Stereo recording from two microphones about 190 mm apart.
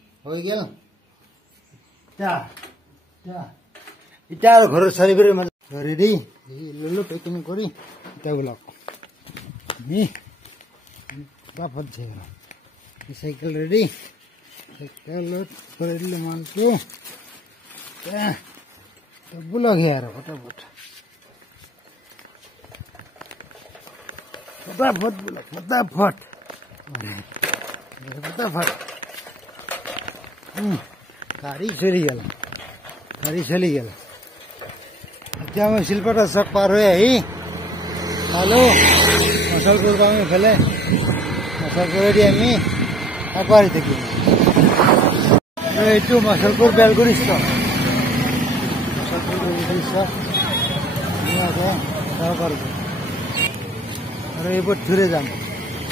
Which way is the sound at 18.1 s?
50° left (ahead or behind).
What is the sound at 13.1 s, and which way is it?
Speech, 60° left (ahead or behind).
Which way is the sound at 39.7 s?
65° right (ahead or behind).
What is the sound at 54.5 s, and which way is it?
Speech, 15° left (ahead or behind).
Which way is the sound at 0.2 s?
25° right (ahead or behind).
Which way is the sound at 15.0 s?
55° left (ahead or behind).